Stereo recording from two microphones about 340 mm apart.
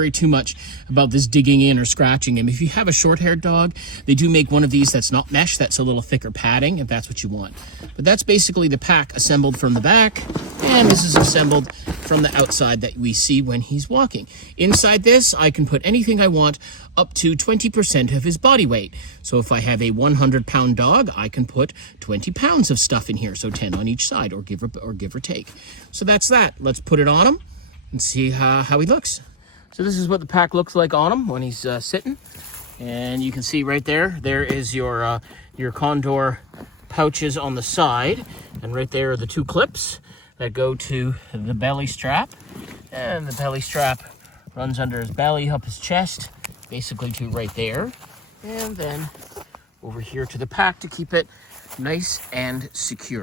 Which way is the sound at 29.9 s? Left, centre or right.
Centre.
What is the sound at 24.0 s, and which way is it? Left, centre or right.
Speech, right.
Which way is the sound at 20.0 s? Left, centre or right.
Right.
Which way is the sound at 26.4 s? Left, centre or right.
Right.